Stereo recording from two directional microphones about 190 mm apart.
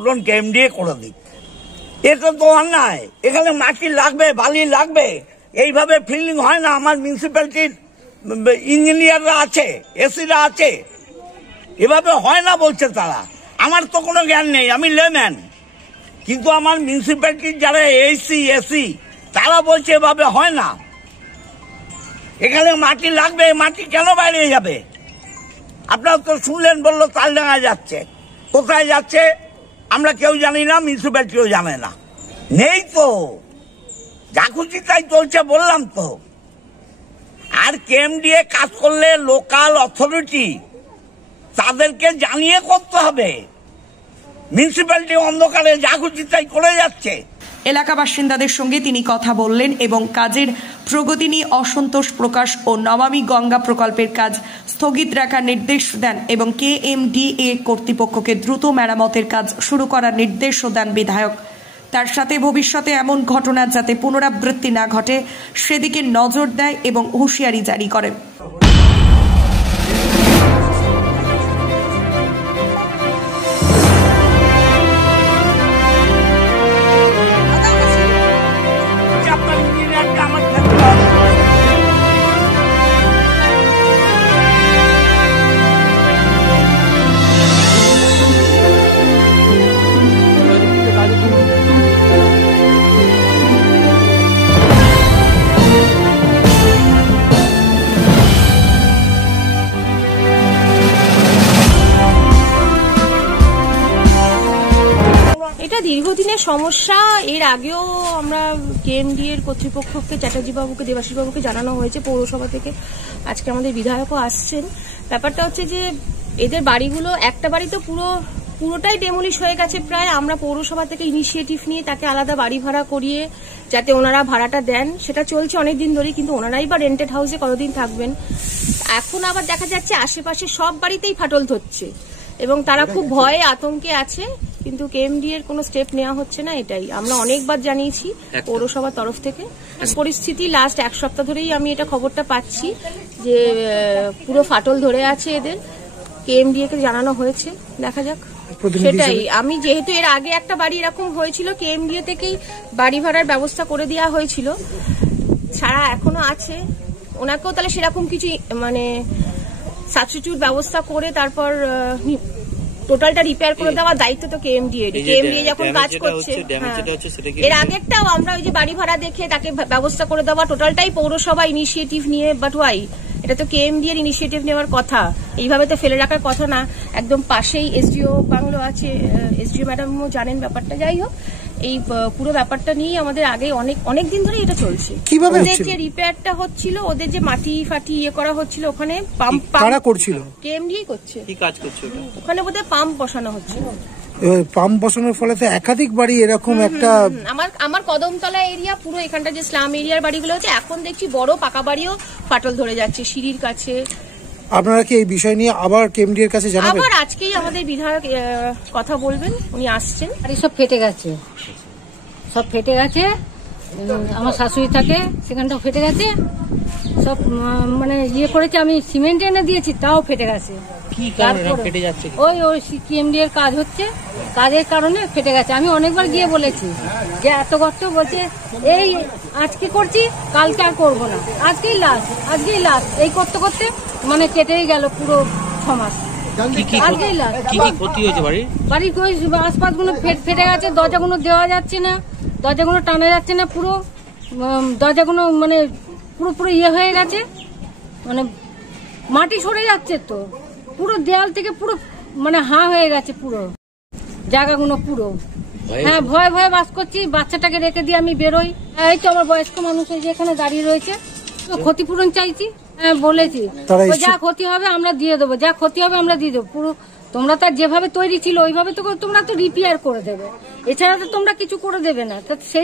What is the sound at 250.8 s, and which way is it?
A woman's voice, 35° left (ahead or behind).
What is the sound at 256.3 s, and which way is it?
A woman's voice, 30° left (ahead or behind).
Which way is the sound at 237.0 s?
30° left (ahead or behind).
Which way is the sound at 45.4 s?
10° left (ahead or behind).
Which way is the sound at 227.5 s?
10° left (ahead or behind).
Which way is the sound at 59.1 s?
5° right (ahead or behind).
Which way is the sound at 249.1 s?
35° left (ahead or behind).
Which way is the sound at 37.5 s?
5° left (ahead or behind).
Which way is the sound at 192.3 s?
10° left (ahead or behind).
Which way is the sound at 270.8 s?
35° left (ahead or behind).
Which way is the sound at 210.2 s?
30° left (ahead or behind).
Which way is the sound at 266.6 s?
5° left (ahead or behind).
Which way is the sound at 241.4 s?
30° left (ahead or behind).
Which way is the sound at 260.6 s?
35° left (ahead or behind).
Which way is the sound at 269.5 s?
35° left (ahead or behind).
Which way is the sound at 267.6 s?
30° left (ahead or behind).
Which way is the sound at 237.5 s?
45° left (ahead or behind).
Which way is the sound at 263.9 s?
35° left (ahead or behind).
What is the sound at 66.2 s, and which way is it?
Speech, 10° right (ahead or behind).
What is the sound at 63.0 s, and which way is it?
Speech, 30° right (ahead or behind).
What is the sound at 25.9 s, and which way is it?
A man's voice, 10° left (ahead or behind).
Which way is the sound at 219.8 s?
35° left (ahead or behind).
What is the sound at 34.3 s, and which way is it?
A man's voice, 10° left (ahead or behind).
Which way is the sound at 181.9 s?
10° left (ahead or behind).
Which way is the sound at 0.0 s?
10° left (ahead or behind).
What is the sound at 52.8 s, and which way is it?
A woman's voice, 5° right (ahead or behind).